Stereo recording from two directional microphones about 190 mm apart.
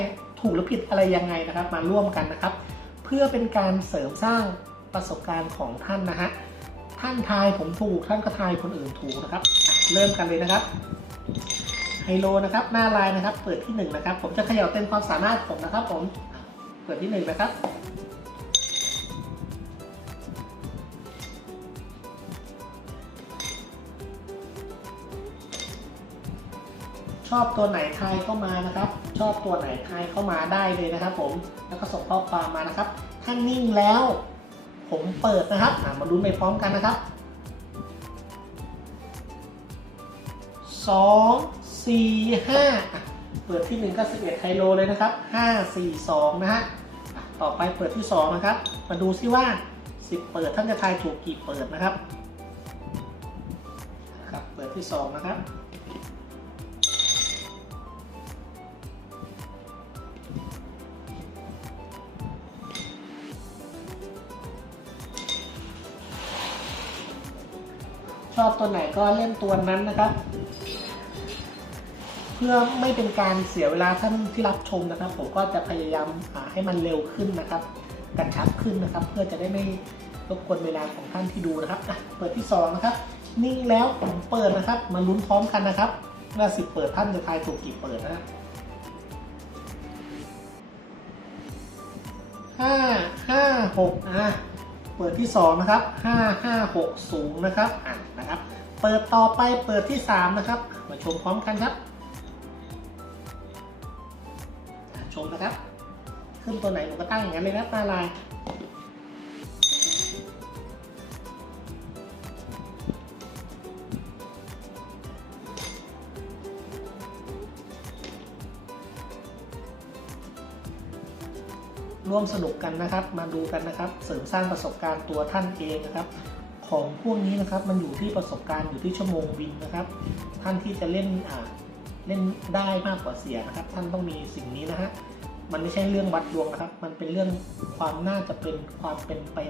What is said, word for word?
ถูกหรือผิดอะไรยังไงนะครับมาร่วมกันนะครับเพื่อเป็นการเสริมสร้างประสบการณ์ของท่านนะฮะท่านทายผมถูกท่านก็ทายคนอื่นถูกนะครับเริ่มกันเลยนะครับไฮโลนะครับหน้าลายนะครับเปิดที่หนึ่งนะครับผมจะเขย่าเต็มความสามารถผมนะครับผมเปิดที่หนึ่งนะครับชอบตัวไหนทายเข้ามานะครับชอบตัวไหนทายเข้ามาได้เลยนะครับผมแล้วก็ส่งข้อความมานะครับถ้านิ่งแล้วผมเปิดนะครับมาลุ้นไปพร้อมกันนะครับสองสี่ห้าเปิดที่หนึ่งก็สิบเอ็ดไฮโลเลยนะครับห้าสี่สองนะฮะต่อไปเปิดที่สองนะครับมาดูซิว่าสิบเปิดท่านจะทายถูกกี่เปิดนะครับครับเปิดที่สองนะครับชอบตัวไหนก็เล่นตัวนั้นนะครับเพื่อไม่เป็นการเสียเวลาท่านที่รับชมนะครับผมก็จะพยายามให้มันเร็วขึ้นนะครับกระชับขึ้นนะครับเพื่อจะได้ไม่รบกวนเวลาของท่านที่ดูนะครับเปิดที่สองนะครับนิ่งแล้วผมเปิดนะครับมาลุ้นพร้อมกันนะครับว่าสิบเปิดท่านจะทายถูกกี่เปิดนะห้าห้าหกอ่ะเปิดที่สองนะครับห้าห้าหกสูงนะครับอ่ะนะครับเปิดต่อไปเปิดที่สามนะครับมาชมพร้อมกันครับชมนะครับขึ้นตัวไหนผมก็ตั้งอย่างนั้นเลยนะหน้าลายร่วมสนุกกันนะครับมาดูกันนะครับเสริมสร้างประสบการณ์ตัวท่านเองนะครับของพวกนี้นะครับมันอยู่ที่ประสบการณ์อยู่ที่ชั่วโมงบินนะครับท่านที่จะเล่นอ่าเล่นได้มากกว่าเสียนะครับท่านต้องมีสิ่งนี้นะฮะมันไม่ใช่เรื่องวัดดวงนะครับมันเป็นเรื่องความน่าจะเป็นความเป็นไป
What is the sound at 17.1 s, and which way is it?
Speech, centre (ahead or behind).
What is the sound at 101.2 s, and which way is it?
Speech, 10° right (ahead or behind).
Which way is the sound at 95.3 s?
15° right (ahead or behind).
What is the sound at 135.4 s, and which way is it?
A woman's voice, 10° right (ahead or behind).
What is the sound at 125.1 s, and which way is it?
Speech, centre (ahead or behind).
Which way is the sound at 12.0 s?
10° right (ahead or behind).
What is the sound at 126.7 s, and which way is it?
A woman's voice, 15° right (ahead or behind).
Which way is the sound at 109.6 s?
5° right (ahead or behind).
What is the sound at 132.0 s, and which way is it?
A woman's voice, 15° right (ahead or behind).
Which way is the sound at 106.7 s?
15° right (ahead or behind).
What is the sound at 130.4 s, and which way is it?
A woman's voice, 15° right (ahead or behind).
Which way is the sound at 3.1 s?
10° right (ahead or behind).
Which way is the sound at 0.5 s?
10° right (ahead or behind).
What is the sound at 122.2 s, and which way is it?
A woman's voice, 15° right (ahead or behind).